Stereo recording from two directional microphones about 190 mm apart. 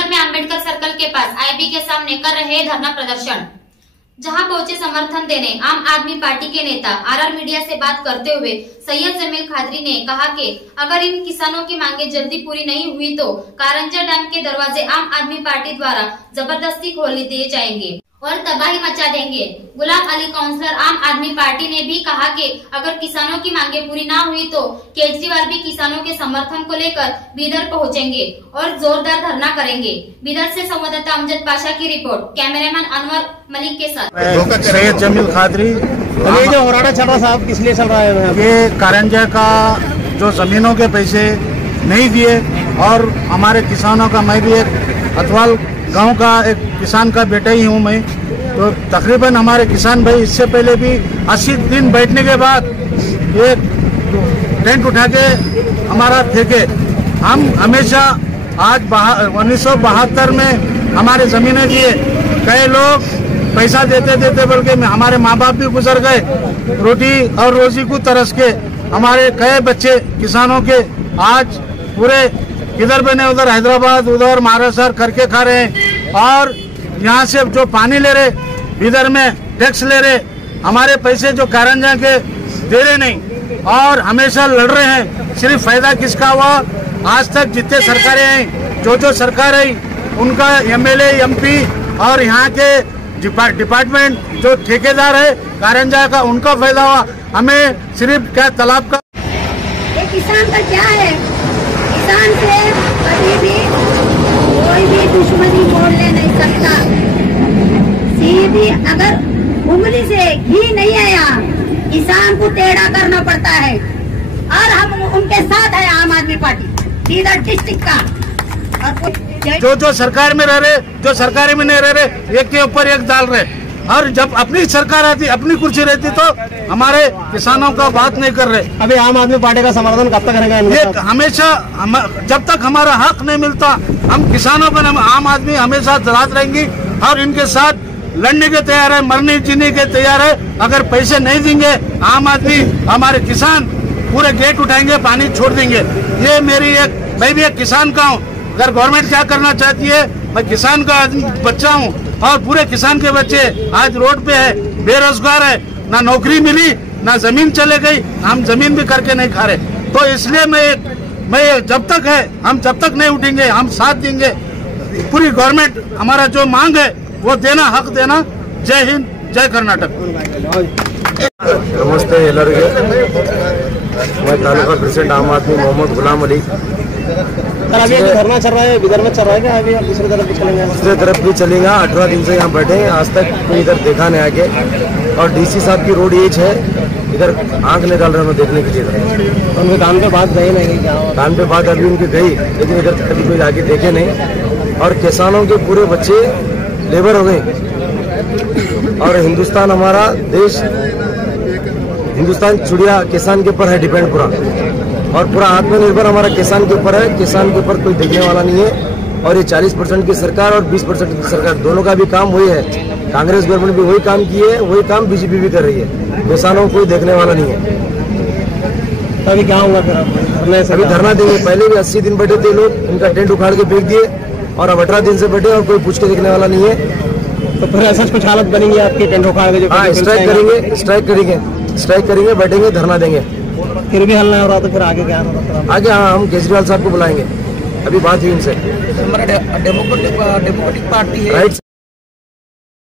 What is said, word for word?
में अम्बेडकर सर्कल के पास आईबी के सामने कर रहे धरना प्रदर्शन, जहां पहुंचे समर्थन देने आम आदमी पार्टी के नेता। आरआर मीडिया से बात करते हुए सैयद जमील खादरी ने कहा कि अगर इन किसानों की मांगे जल्दी पूरी नहीं हुई तो कारंजा डैम के दरवाजे आम आदमी पार्टी द्वारा जबरदस्ती खोल दिए जाएंगे और तबाही मचा देंगे। गुलाम अली काउंसलर आम आदमी पार्टी ने भी कहा कि अगर किसानों की मांगे पूरी ना हुई तो केजरीवाल भी किसानों के समर्थन को लेकर बीदर पहुंचेंगे और जोरदार धरना करेंगे। बीदर से संवाददाता अमजद पाशा की रिपोर्ट, कैमरामैन अनवर मलिक के साथ सैयद जमील खादरी। ये जो होराड़ा चल रहा साहब किस लिए चल रहा है? ये कारंजा का जो जमीनों के पैसे नहीं दिए और हमारे किसानों का, मैं भी एक अथवाल गांव का एक किसान का बेटा ही हूं मैं, तो तकरीबन हमारे किसान भाई इससे पहले भी अस्सी दिन बैठने के बाद ये टेंट उठा के हमारा फेंके। हम हमेशा आज उन्नीस सौ बहत्तर में हमारे जमीनें दिए, कई लोग पैसा देते देते बल्कि हमारे माँ बाप भी गुजर गए, रोटी और रोजी को तरस के हमारे कई बच्चे किसानों के आज पूरे इधर बने उधर हैदराबाद उधर महाराष्ट्र करके खा रहे हैं। और यहाँ से जो पानी ले रहे इधर में टैक्स ले रहे, हमारे पैसे जो कारंजा के दे रहे नहीं और हमेशा लड़ रहे हैं। सिर्फ फायदा किसका हुआ? आज तक जितने सरकारें हैं, जो जो सरकार है उनका एमएलए एमपी और यहाँ के डिपार्टमेंट जो ठेकेदार है कारंजा का, उनका फायदा हुआ। हमें सिर्फ क्या तालाब का ये किसान का क्या है? किसान से कभी भी कोई भी दुश्मनी मोड़ने नहीं सकता। सीधी अगर उंगली से घी नहीं आया, किसान को टेढ़ा करना पड़ता है और हम उनके साथ है आम आदमी पार्टी सीधा डिस्ट्रिक्ट का। और जो जो सरकार में रह रहे, जो सरकारी में नहीं रह रहे, एक के ऊपर एक डाल रहे, और जब अपनी सरकार आती, अपनी कुर्सी रहती तो हमारे किसानों का बात नहीं कर रहे। अभी आम आदमी पार्टी का समर्थन कब तक करेंगे? ये हमेशा हम, जब तक हमारा हक नहीं मिलता हम किसानों का नाम आम आदमी हमेशा रात रहेंगी और इनके साथ लड़ने के तैयार है, मरने जीने के तैयार है। अगर पैसे नहीं देंगे आम आदमी, हमारे किसान पूरे गेट उठाएंगे, पानी छोड़ देंगे। ये मेरी एक, मैं भी एक किसान का हूँ। अगर गवर्नमेंट क्या करना चाहती है, मैं किसान का बच्चा हूँ और पूरे किसान के बच्चे आज रोड पे है, बेरोजगार है, ना नौकरी मिली ना जमीन चले गई, हम जमीन भी करके नहीं खा रहे। तो इसलिए मैं मैं जब तक है हम जब तक नहीं उठेंगे हम साथ देंगे। पूरी गवर्नमेंट हमारा जो मांग है वो देना, हक देना। जय हिंद, जय कर्नाटक। नमस्ते ಎಲ್ಲರಿಗೆ, मैं तालुका प्रेसिडेंट आम आदमी मोहम्मद गुलाम अली। अभी धरना चल रहा है, इधर में चल रहा है क्या? अभी आप दूसरी तरफ भी चलेंगे? दूसरी तरफ भी चलेगा। अठारह दिन से यहाँ बैठे हैं, आज तक कोई इधर देखा नहीं आके। और डीसी साहब की रोड एज है, इधर आंख नहीं डाल रहे हैं देखने के लिए। तो उनके कान पे बात गई नहीं? कान पे बात अभी उनकी गई, लेकिन इधर कभी कोई आगे देखे नहीं। और किसानों के पूरे बच्चे लेबर हो गए और हिंदुस्तान, हमारा देश हिंदुस्तान चिड़िया किसान के ऊपर है डिपेंड पूरा, और पूरा आत्मनिर्भर हमारा किसान के ऊपर है। किसान के ऊपर कोई देखने वाला नहीं है। और ये चालीस परसेंट की सरकार और बीस परसेंट की सरकार, दोनों का भी काम वही है। कांग्रेस गवर्नमेंट भी वही काम की है, वही काम बीजेपी भी कर रही है। किसानों को कोई देखने वाला नहीं है। तो अभी क्या होगा फिर? अभी धरना देंगे। पहले भी अस्सी दिन बैठे थे लोग, इनका टेंट उखाड़ के फेंक दिए और अब अठारह दिन से बैठे और कोई पूछ के देखने वाला नहीं है। तो फिर ऐसा कुछ हालत बनेगी आपकी? टेंट उखाड़ के हाँ, स्ट्राइक करेंगे, स्ट्राइक करेंगे, स्ट्राइक करेंगे, बैठेंगे, धरना देंगे। फिर भी हल नहीं हो रहा तो फिर आगे क्या होगा? आगे हाँ, हम केजरीवाल साहब को बुलाएंगे। अभी बात हुई इनसे। हमारा डेमोक्रेटिक पार्टी है।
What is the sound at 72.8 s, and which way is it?
A man's voice, 5° left (ahead or behind).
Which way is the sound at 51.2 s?
10° left (ahead or behind).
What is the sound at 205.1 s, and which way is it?
A man's voice, centre (ahead or behind).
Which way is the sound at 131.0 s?
10° left (ahead or behind).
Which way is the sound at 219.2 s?
30° left (ahead or behind).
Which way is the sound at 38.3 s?
10° left (ahead or behind).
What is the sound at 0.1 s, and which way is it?
A woman's voice, centre (ahead or behind).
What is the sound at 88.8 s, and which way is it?
A man's voice, 5° left (ahead or behind).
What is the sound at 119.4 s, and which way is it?
A man's voice, 5° left (ahead or behind).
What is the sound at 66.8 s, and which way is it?
A man's voice, 5° left (ahead or behind).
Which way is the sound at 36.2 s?
40° left (ahead or behind).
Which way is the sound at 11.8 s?
Centre (ahead or behind).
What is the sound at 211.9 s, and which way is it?
A man's voice, centre (ahead or behind).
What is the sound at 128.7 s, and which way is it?
A man's voice, 35° left (ahead or behind).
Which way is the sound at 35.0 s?
10° left (ahead or behind).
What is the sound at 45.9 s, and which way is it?
A man's voice, 5° left (ahead or behind).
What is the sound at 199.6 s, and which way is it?
A man's voice, centre (ahead or behind).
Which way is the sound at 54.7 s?
15° left (ahead or behind).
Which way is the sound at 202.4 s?
5° left (ahead or behind).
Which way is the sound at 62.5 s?
15° left (ahead or behind).